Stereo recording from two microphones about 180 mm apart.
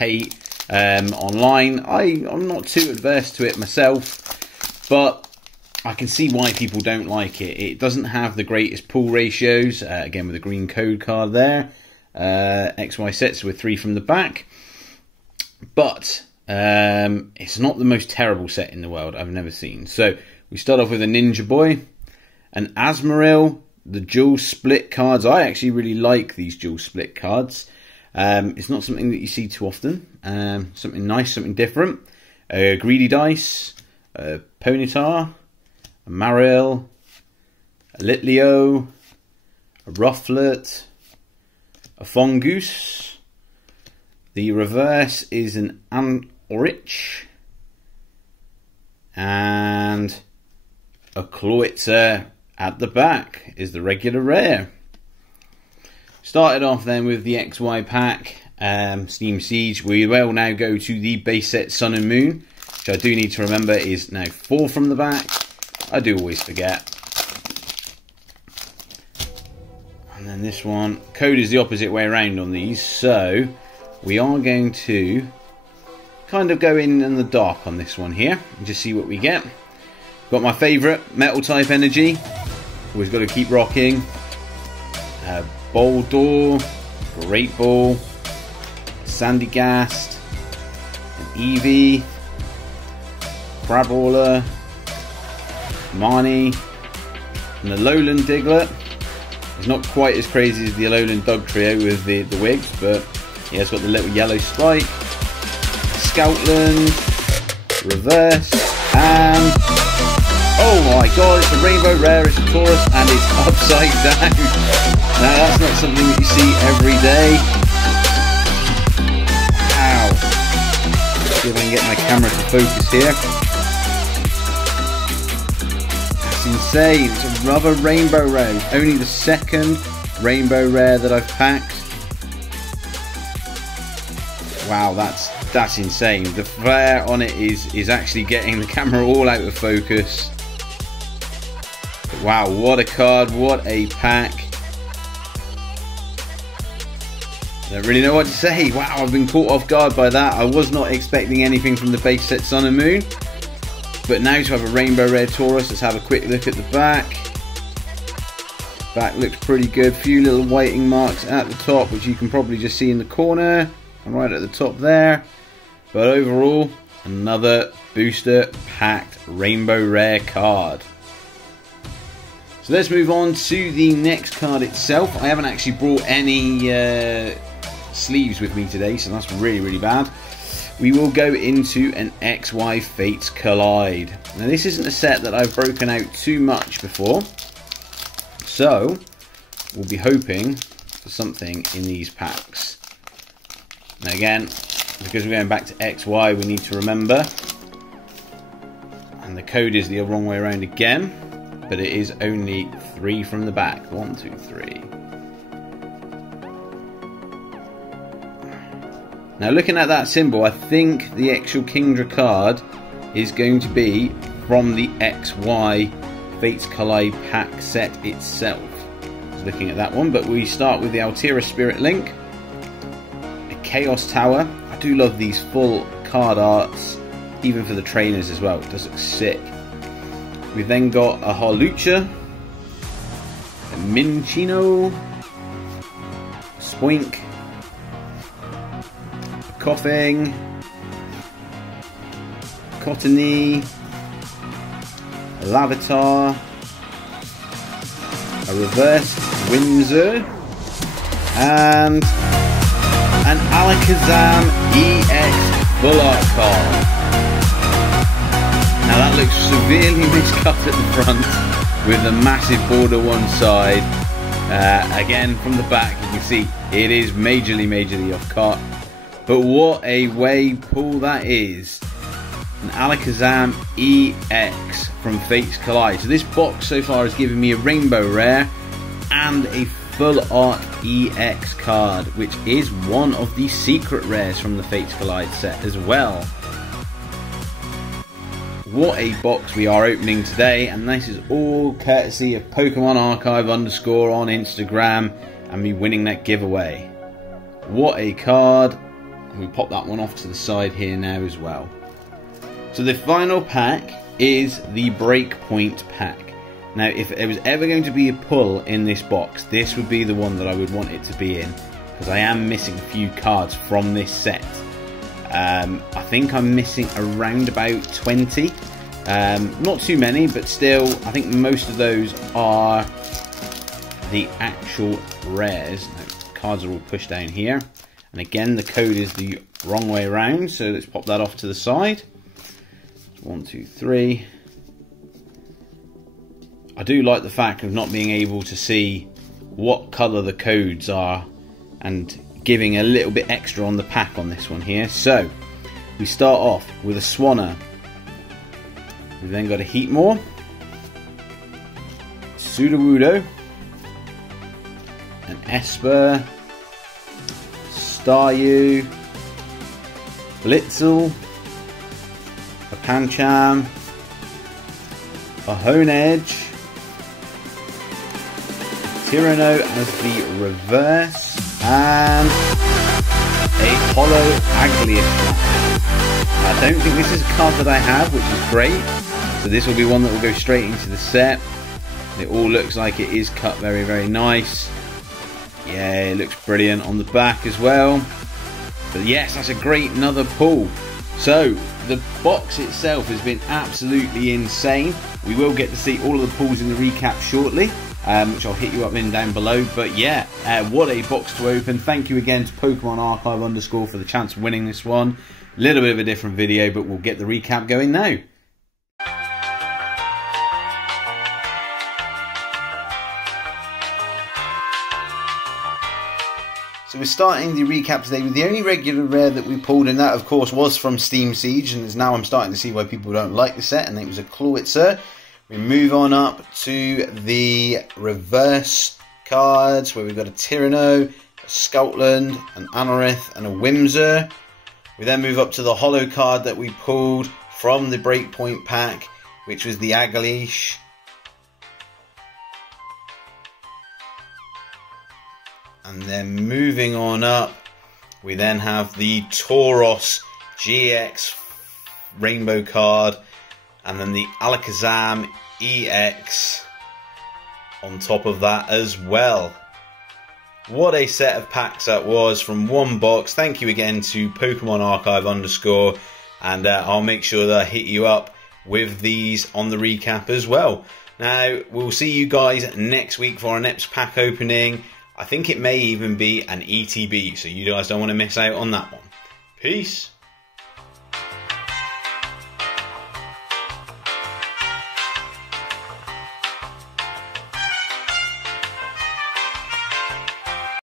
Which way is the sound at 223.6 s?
5° right (ahead or behind).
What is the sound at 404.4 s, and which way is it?
Speech, centre (ahead or behind).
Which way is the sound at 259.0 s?
10° right (ahead or behind).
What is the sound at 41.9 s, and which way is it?
Speech, 10° right (ahead or behind).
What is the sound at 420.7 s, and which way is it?
Speech, 10° left (ahead or behind).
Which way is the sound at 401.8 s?
15° right (ahead or behind).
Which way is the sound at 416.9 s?
10° left (ahead or behind).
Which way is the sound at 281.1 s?
10° right (ahead or behind).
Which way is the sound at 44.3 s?
10° right (ahead or behind).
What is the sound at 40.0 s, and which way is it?
Speech, 10° right (ahead or behind).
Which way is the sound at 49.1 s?
5° right (ahead or behind).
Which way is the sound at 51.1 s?
10° right (ahead or behind).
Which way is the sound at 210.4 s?
10° right (ahead or behind).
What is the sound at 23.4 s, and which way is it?
Speech, 10° right (ahead or behind).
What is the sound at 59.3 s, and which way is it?
Speech, 5° right (ahead or behind).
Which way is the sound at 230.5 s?
10° right (ahead or behind).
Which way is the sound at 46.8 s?
5° right (ahead or behind).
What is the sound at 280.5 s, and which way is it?
Music, 10° right (ahead or behind).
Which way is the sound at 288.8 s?
10° right (ahead or behind).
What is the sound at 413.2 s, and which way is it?
Music, centre (ahead or behind).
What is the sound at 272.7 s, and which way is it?
Speech, 5° right (ahead or behind).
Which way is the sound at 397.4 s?
15° right (ahead or behind).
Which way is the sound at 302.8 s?
5° right (ahead or behind).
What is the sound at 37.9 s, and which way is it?
Speech, 10° right (ahead or behind).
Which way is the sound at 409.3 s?
Centre (ahead or behind).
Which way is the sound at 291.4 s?
20° right (ahead or behind).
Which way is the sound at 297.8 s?
5° right (ahead or behind).